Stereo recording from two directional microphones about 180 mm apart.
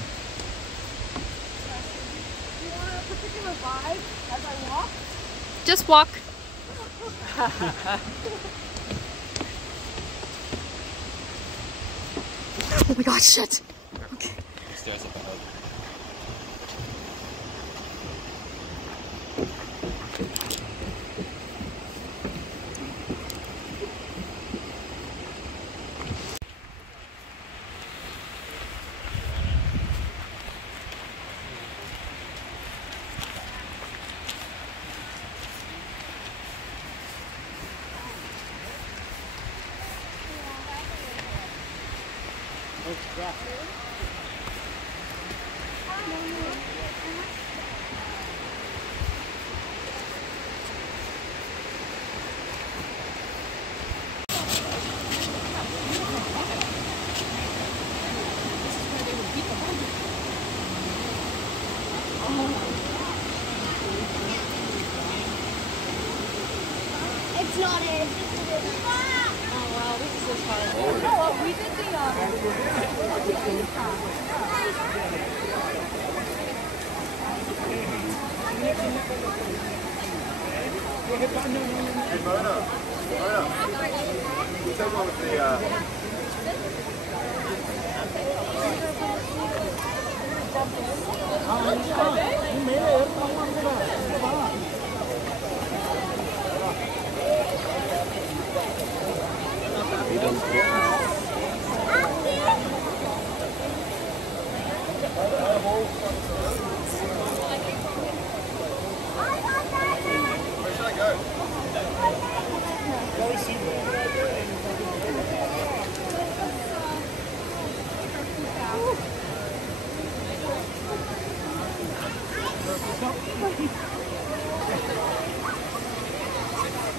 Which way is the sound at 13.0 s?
20° right (ahead or behind).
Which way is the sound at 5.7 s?
5° right (ahead or behind).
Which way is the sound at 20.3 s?
40° right (ahead or behind).